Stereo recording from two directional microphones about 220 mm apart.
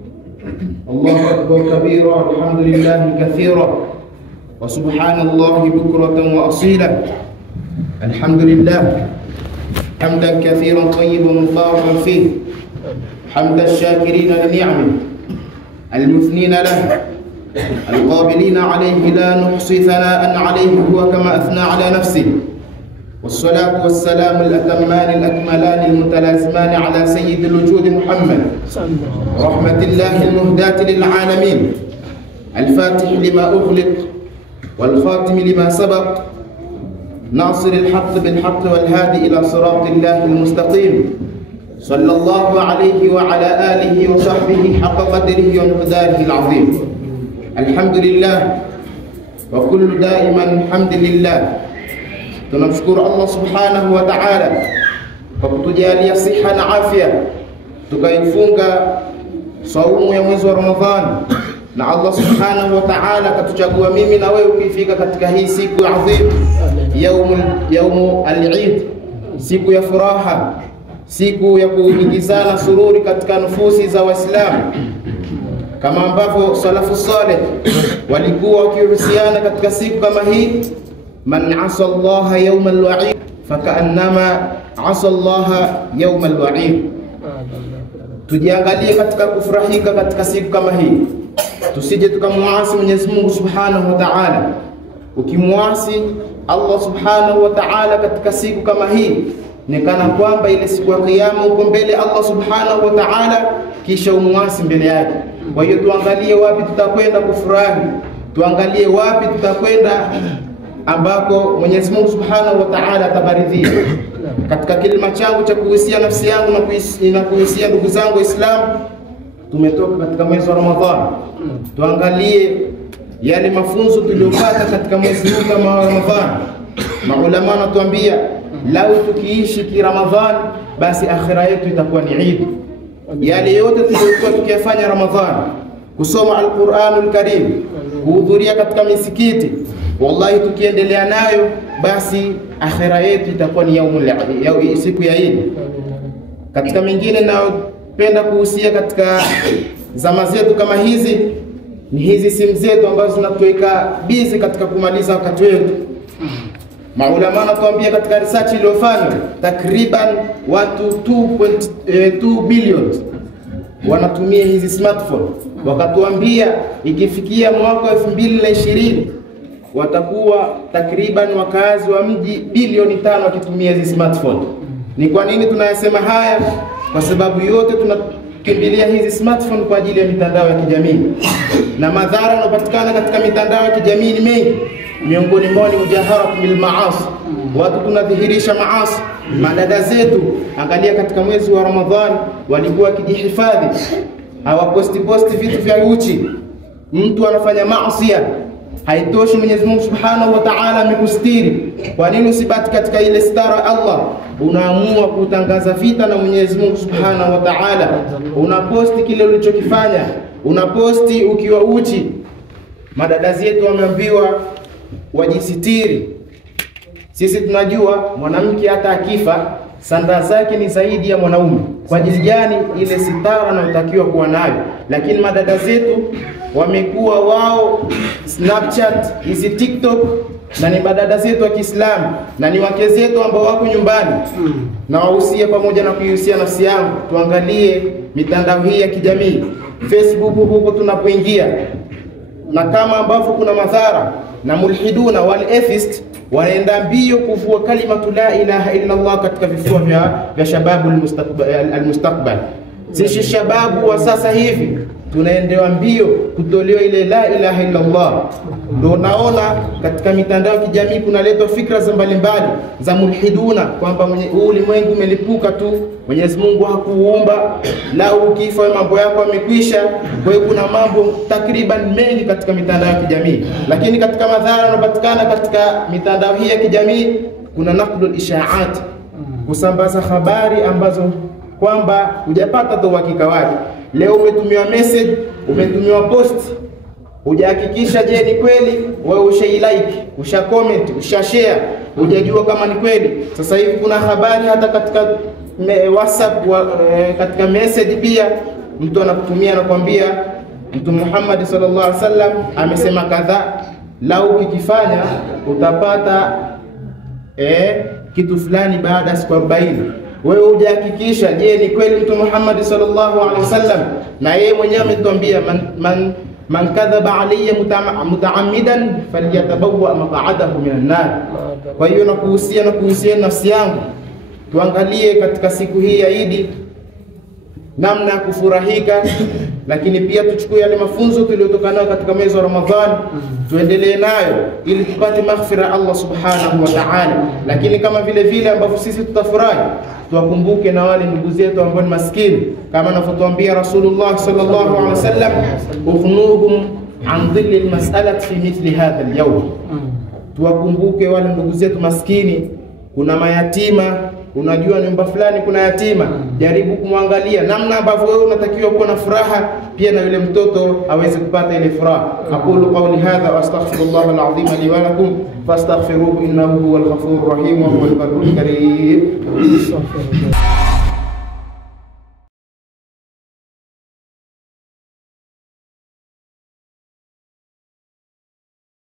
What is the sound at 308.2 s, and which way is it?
A man's voice, 25° right (ahead or behind).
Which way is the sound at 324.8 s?
25° right (ahead or behind).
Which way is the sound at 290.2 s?
30° right (ahead or behind).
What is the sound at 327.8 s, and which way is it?
A man's voice, 25° right (ahead or behind).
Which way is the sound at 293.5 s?
20° right (ahead or behind).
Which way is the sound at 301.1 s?
20° right (ahead or behind).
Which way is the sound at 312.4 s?
25° right (ahead or behind).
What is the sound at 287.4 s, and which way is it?
A man's voice, 25° right (ahead or behind).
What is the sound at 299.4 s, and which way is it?
A man's voice, 25° right (ahead or behind).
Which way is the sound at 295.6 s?
25° right (ahead or behind).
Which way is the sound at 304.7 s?
20° right (ahead or behind).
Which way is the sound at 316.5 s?
25° right (ahead or behind).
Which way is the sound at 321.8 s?
20° right (ahead or behind).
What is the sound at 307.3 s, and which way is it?
A man's voice, 20° right (ahead or behind).